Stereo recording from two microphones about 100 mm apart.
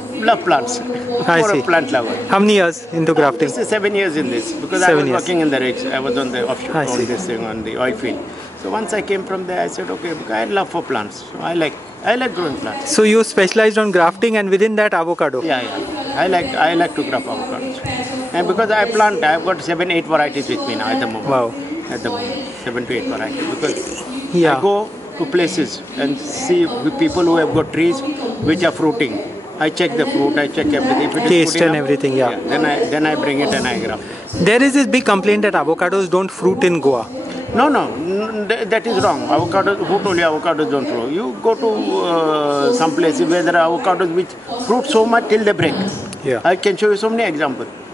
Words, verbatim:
love plants. I see. A plant lover. How many years into grafting? Seven years in this because seven I was years. working in the rigs. I was on the offshore I on this thing on the oil field. So once I came from there, I said, okay, I had love for plants. So I like I like growing plants. So you specialized on grafting and within that avocado. Yeah, yeah. I like I like to graft avocados. And because I plant, I've got seven, eight varieties with me now at the moment. Wow. At the moment, seven to eight varieties. Because yeah. I go to places and see people who have got trees which are fruiting. I check the fruit, I check everything. If it Taste is and enough, everything, yeah. yeah. Then I then I bring it and I graft it. There is this big complaint that avocados don't fruit in Goa. No, no, that is wrong. Avocados, who told you avocados don't fruit? You go to uh, some places where there are avocados which fruit so much till they break. Yeah. I can show you so many examples.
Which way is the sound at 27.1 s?
15° right (ahead or behind).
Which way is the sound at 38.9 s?
15° right (ahead or behind).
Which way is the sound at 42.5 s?
10° right (ahead or behind).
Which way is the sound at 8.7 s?
5° right (ahead or behind).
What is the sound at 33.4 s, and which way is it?
A man's voice, 15° right (ahead or behind).